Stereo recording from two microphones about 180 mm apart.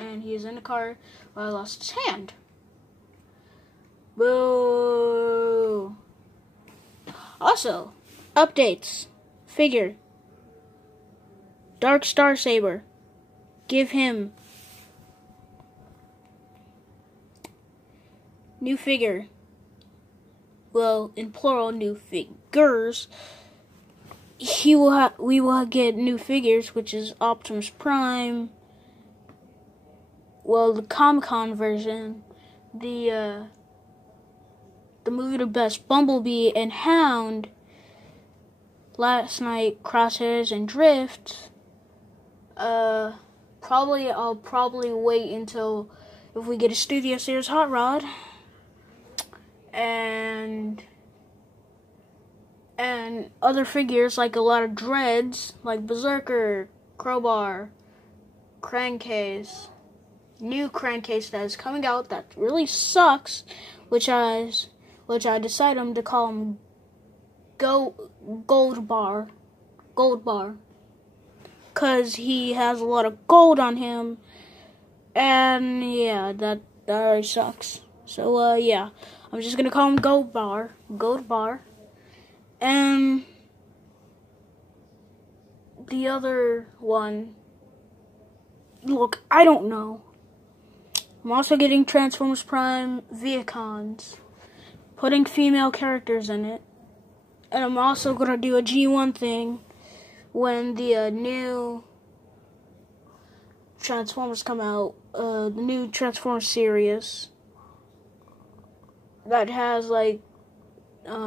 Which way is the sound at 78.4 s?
20° right (ahead or behind).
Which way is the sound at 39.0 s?
5° right (ahead or behind).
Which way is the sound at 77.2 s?
40° right (ahead or behind).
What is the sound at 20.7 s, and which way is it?
Speech, centre (ahead or behind).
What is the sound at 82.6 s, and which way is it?
A woman's voice, 10° right (ahead or behind).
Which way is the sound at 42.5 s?
10° left (ahead or behind).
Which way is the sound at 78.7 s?
5° right (ahead or behind).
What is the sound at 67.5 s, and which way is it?
A woman's voice, 20° right (ahead or behind).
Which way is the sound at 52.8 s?
5° right (ahead or behind).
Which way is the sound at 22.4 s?
Centre (ahead or behind).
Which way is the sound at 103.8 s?
20° right (ahead or behind).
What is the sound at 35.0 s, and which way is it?
Speech, centre (ahead or behind).